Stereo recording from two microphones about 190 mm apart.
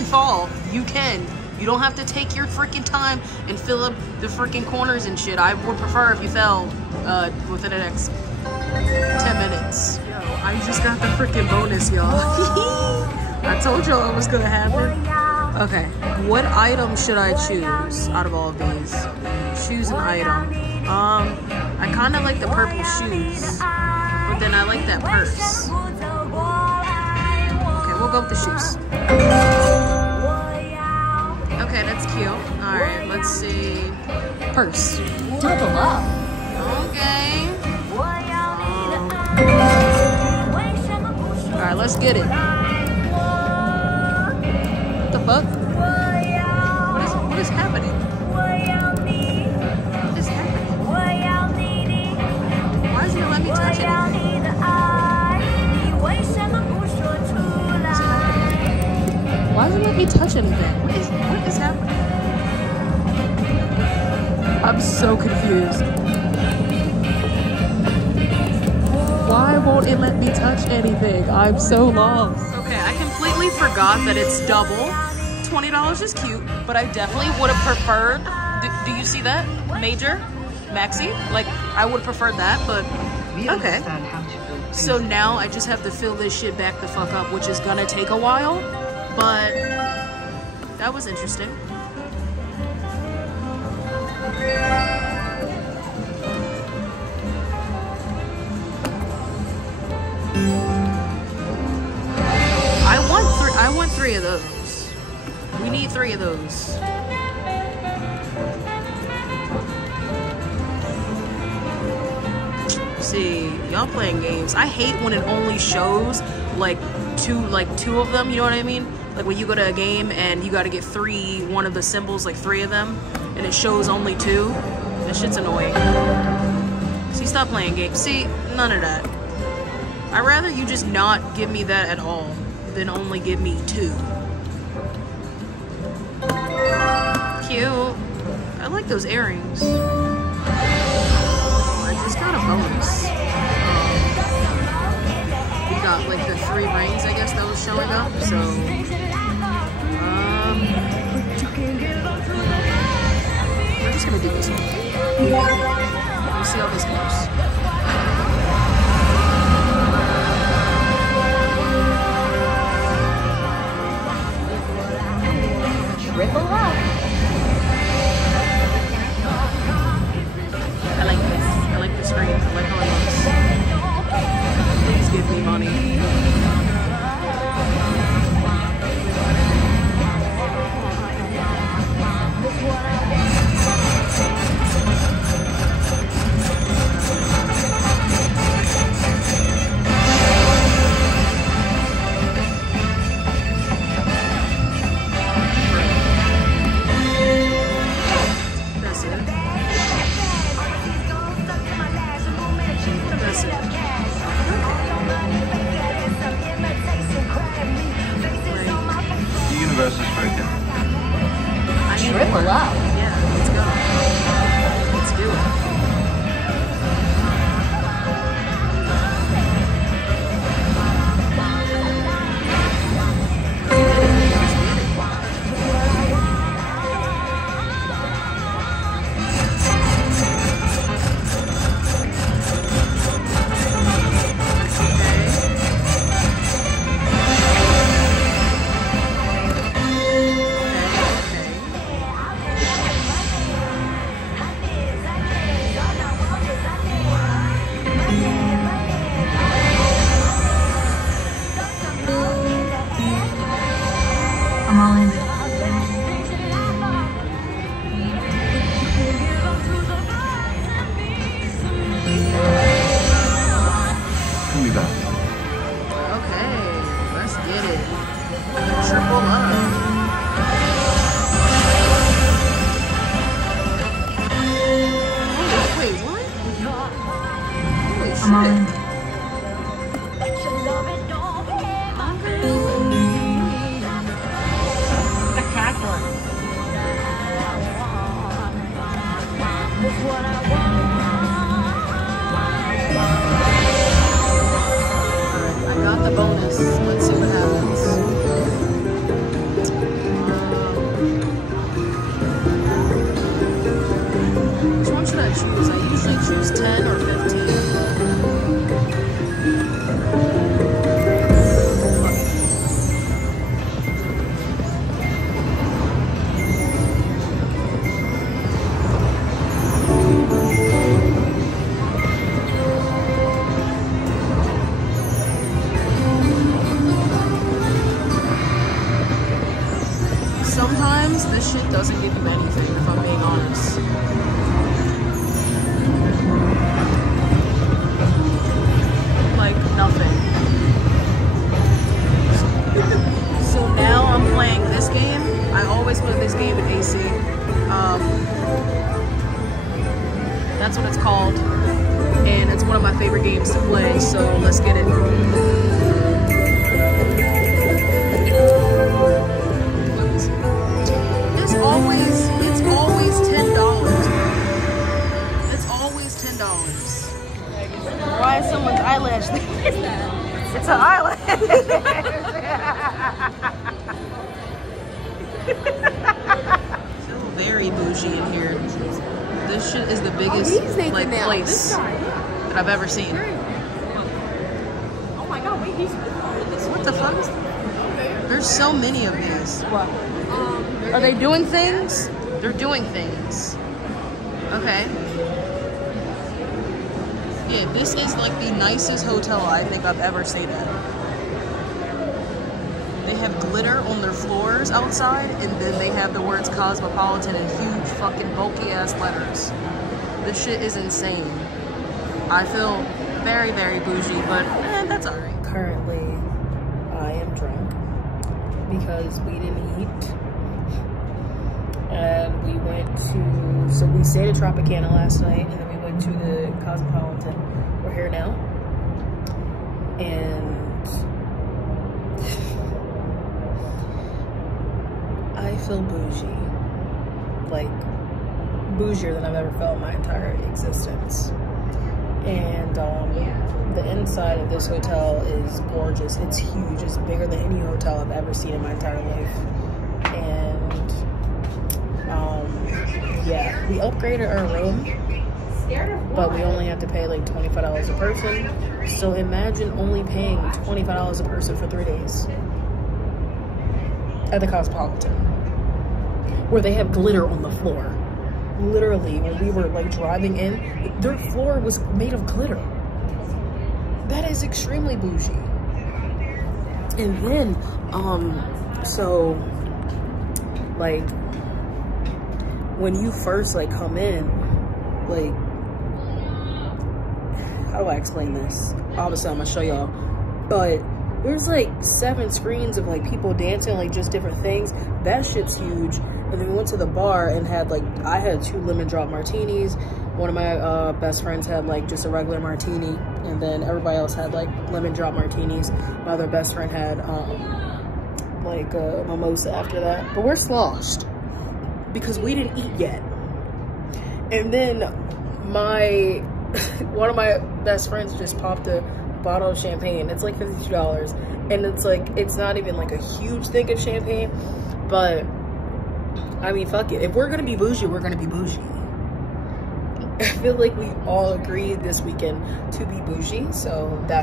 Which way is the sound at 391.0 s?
10° left (ahead or behind).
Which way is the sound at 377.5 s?
25° right (ahead or behind).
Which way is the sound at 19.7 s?
15° right (ahead or behind).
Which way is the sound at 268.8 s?
10° right (ahead or behind).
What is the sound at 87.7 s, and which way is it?
Speech, 15° right (ahead or behind).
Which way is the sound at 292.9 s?
5° right (ahead or behind).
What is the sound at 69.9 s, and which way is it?
Speech, 15° right (ahead or behind).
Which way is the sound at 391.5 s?
10° right (ahead or behind).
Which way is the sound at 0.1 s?
10° right (ahead or behind).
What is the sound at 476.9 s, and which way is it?
Speech, 10° left (ahead or behind).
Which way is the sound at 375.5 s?
Centre (ahead or behind).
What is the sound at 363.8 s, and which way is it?
Music, centre (ahead or behind).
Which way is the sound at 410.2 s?
5° right (ahead or behind).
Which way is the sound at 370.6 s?
Centre (ahead or behind).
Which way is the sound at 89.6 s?
10° left (ahead or behind).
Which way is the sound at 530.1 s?
5° left (ahead or behind).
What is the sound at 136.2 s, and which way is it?
Music, 5° left (ahead or behind).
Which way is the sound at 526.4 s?
10° left (ahead or behind).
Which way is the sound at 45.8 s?
Centre (ahead or behind).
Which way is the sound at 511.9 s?
10° left (ahead or behind).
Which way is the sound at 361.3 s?
15° right (ahead or behind).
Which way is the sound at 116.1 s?
5° right (ahead or behind).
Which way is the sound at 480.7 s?
10° left (ahead or behind).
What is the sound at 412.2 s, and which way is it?
Speech, 10° right (ahead or behind).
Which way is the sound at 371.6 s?
Centre (ahead or behind).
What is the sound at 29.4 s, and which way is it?
Music, centre (ahead or behind).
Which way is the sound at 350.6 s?
15° right (ahead or behind).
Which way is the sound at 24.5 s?
10° right (ahead or behind).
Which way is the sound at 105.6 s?
10° right (ahead or behind).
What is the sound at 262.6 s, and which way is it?
Music, 15° left (ahead or behind).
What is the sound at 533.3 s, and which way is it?
Speech, 5° left (ahead or behind).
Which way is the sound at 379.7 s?
30° right (ahead or behind).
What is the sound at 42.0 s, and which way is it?
Speech, 15° right (ahead or behind).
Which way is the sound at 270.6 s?
5° right (ahead or behind).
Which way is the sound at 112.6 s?
5° right (ahead or behind).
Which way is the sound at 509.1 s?
10° left (ahead or behind).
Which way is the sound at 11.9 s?
15° right (ahead or behind).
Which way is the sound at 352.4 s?
20° right (ahead or behind).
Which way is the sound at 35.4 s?
Centre (ahead or behind).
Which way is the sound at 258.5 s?
5° right (ahead or behind).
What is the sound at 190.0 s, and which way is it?
Music, 15° left (ahead or behind).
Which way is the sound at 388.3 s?
15° right (ahead or behind).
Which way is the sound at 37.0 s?
5° right (ahead or behind).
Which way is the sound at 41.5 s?
5° right (ahead or behind).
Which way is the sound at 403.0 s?
20° right (ahead or behind).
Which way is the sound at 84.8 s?
10° right (ahead or behind).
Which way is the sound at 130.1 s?
10° right (ahead or behind).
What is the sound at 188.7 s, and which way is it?
Music, centre (ahead or behind).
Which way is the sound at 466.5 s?
5° left (ahead or behind).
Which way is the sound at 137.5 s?
10° right (ahead or behind).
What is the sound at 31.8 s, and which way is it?
Music, 10° right (ahead or behind).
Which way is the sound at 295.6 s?
15° right (ahead or behind).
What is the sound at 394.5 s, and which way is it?
Speech, 10° right (ahead or behind).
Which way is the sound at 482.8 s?
10° left (ahead or behind).